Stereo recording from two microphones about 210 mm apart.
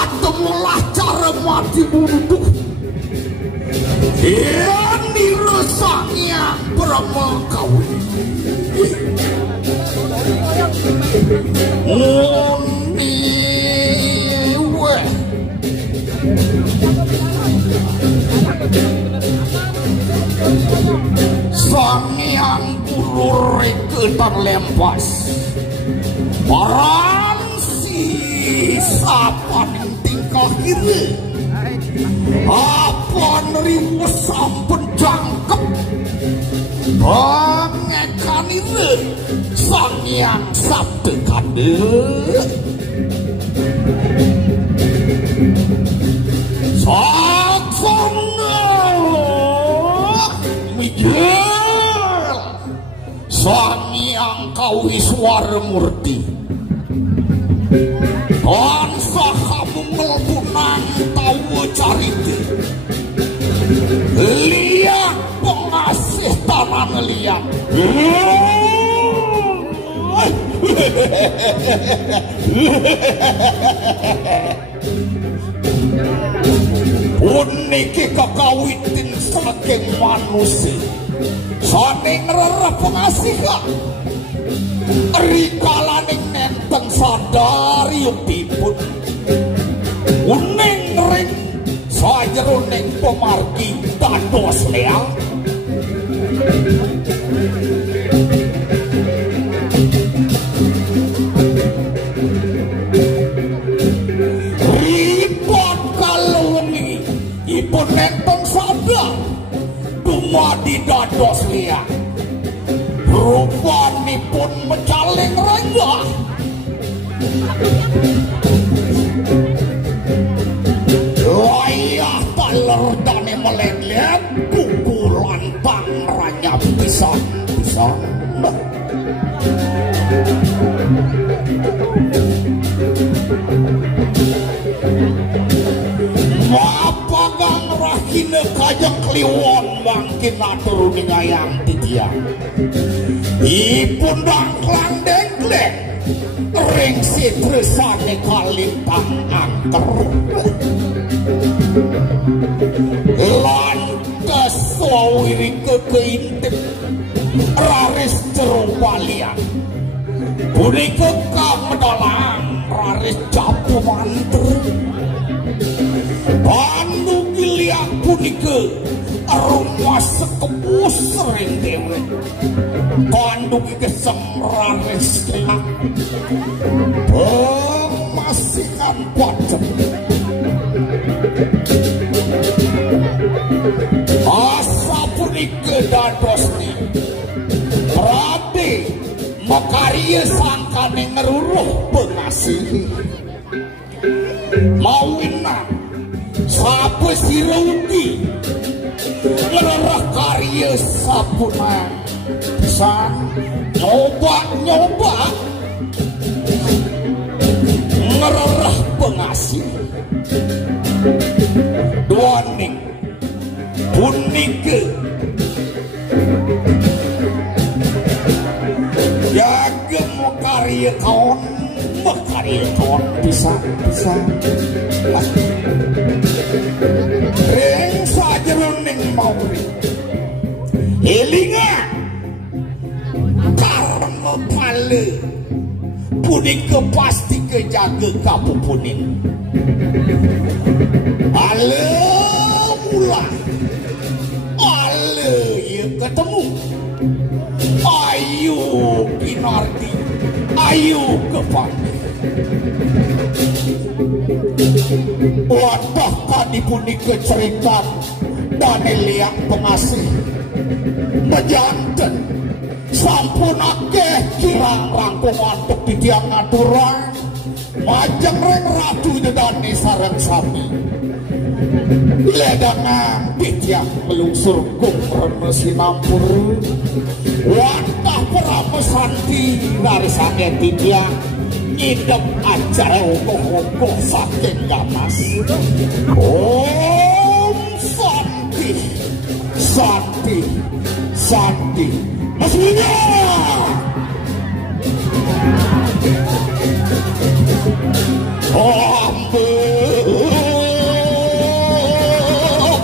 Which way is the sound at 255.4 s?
35° left (ahead or behind).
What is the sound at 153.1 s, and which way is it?
Speech, 30° left (ahead or behind).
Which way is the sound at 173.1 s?
35° left (ahead or behind).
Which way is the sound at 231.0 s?
35° left (ahead or behind).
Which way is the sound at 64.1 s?
30° left (ahead or behind).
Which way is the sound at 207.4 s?
55° right (ahead or behind).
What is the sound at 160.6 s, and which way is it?
Music, 30° left (ahead or behind).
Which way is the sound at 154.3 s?
30° left (ahead or behind).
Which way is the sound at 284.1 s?
35° left (ahead or behind).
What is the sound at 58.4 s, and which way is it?
Music, 30° left (ahead or behind).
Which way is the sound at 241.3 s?
40° left (ahead or behind).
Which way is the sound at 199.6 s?
30° left (ahead or behind).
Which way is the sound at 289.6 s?
35° left (ahead or behind).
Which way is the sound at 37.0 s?
20° left (ahead or behind).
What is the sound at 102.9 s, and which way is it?
Music, 55° right (ahead or behind).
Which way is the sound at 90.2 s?
30° left (ahead or behind).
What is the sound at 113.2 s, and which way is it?
Music, 30° left (ahead or behind).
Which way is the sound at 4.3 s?
20° left (ahead or behind).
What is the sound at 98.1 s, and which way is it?
Music, 55° right (ahead or behind).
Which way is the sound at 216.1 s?
55° right (ahead or behind).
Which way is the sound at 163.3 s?
30° left (ahead or behind).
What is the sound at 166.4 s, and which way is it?
Music, 35° left (ahead or behind).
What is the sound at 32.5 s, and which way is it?
Music, 35° left (ahead or behind).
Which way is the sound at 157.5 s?
30° left (ahead or behind).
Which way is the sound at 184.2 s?
30° left (ahead or behind).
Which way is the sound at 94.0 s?
30° left (ahead or behind).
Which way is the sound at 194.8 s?
30° left (ahead or behind).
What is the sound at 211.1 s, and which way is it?
Music, 55° right (ahead or behind).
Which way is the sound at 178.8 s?
35° left (ahead or behind).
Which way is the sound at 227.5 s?
35° left (ahead or behind).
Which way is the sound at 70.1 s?
30° left (ahead or behind).